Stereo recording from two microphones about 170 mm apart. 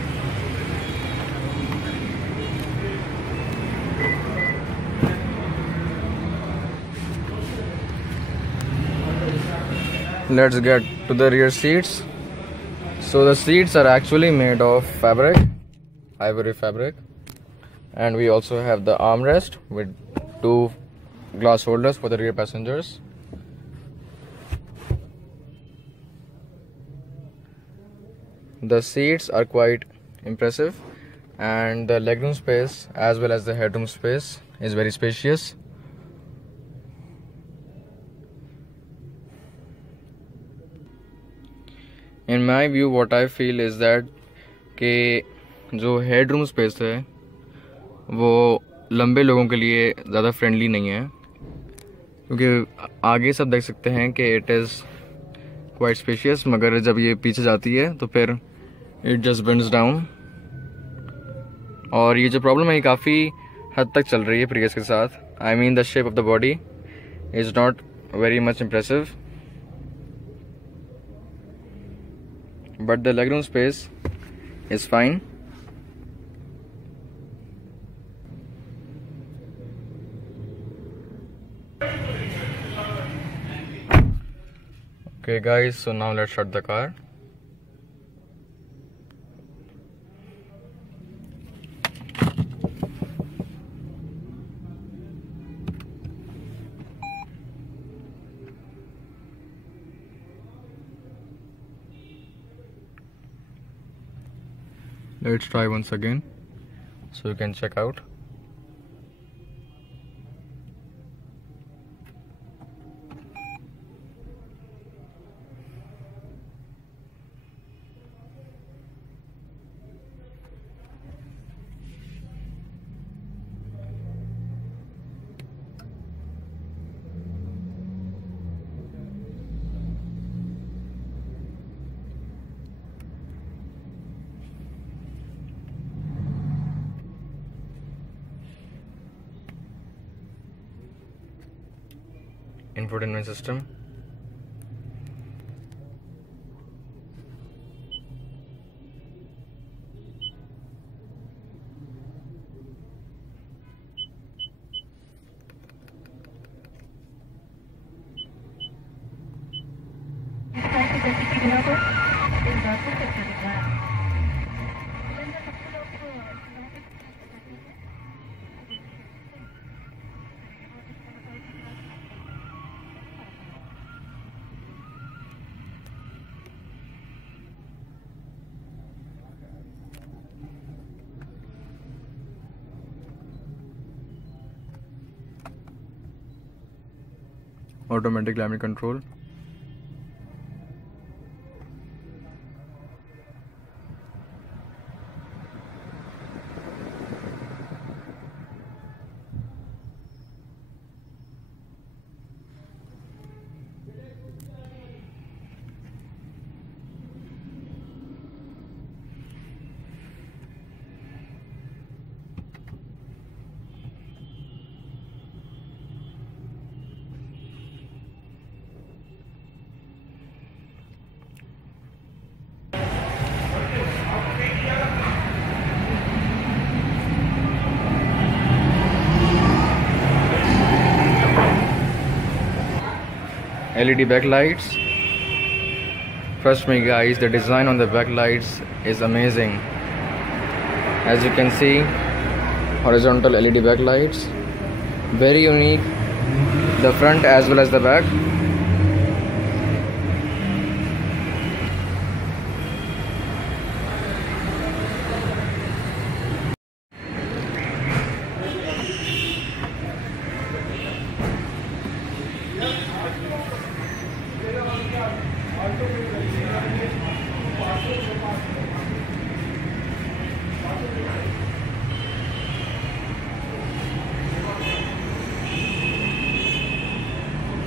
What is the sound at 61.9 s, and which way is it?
Speech, 5° left (ahead or behind).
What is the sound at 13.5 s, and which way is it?
Speech, centre (ahead or behind).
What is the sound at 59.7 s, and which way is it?
Speech, 15° left (ahead or behind).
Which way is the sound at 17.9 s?
Centre (ahead or behind).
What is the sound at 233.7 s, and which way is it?
Speech, 5° left (ahead or behind).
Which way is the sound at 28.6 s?
Centre (ahead or behind).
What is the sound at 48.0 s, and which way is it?
Speech, centre (ahead or behind).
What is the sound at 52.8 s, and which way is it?
Speech, 5° right (ahead or behind).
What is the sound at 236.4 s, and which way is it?
Speech, 5° left (ahead or behind).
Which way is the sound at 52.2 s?
15° left (ahead or behind).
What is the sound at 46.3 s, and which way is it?
Speech, 5° right (ahead or behind).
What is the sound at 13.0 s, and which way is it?
Speech, 20° left (ahead or behind).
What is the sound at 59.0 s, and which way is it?
A man's voice, 40° left (ahead or behind).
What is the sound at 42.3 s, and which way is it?
Speech, 5° left (ahead or behind).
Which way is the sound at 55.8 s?
5° left (ahead or behind).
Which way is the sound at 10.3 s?
5° left (ahead or behind).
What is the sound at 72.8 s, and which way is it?
Speech, centre (ahead or behind).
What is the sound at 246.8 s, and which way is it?
Speech, 15° left (ahead or behind).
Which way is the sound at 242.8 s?
25° left (ahead or behind).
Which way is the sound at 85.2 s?
5° left (ahead or behind).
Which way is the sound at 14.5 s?
20° right (ahead or behind).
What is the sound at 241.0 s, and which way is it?
Speech, 10° left (ahead or behind).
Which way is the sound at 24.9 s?
45° right (ahead or behind).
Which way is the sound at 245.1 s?
25° left (ahead or behind).